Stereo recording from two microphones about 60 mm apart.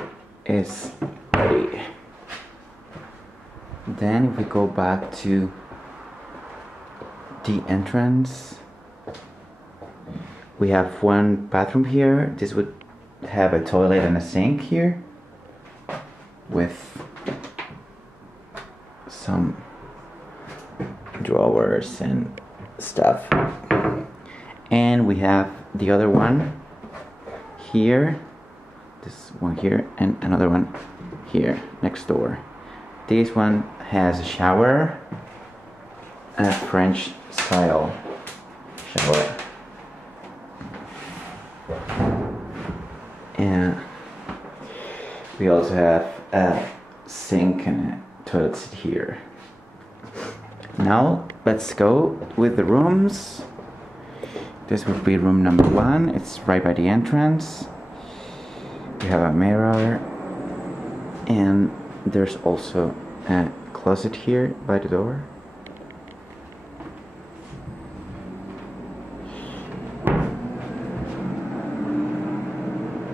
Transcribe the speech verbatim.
is ready. Then if we go back to the entrance, we have one bathroom here. This would have a toilet and a sink here with some drawers and stuff. And we have the other one here, this one here, and another one here next door. This one has a shower and a French style shower. And we also have a sink and a toilet seat here. Now let's go with the rooms. This would be room number one. It's right by the entrance. We have a mirror, and there's also a closet here by the door.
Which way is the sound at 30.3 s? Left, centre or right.
Centre.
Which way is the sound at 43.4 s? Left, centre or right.
Centre.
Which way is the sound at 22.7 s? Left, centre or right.
Left.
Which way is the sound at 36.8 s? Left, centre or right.
Centre.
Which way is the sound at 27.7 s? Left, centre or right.
Centre.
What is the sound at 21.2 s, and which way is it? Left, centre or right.
Speech, left.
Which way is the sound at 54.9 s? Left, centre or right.
Centre.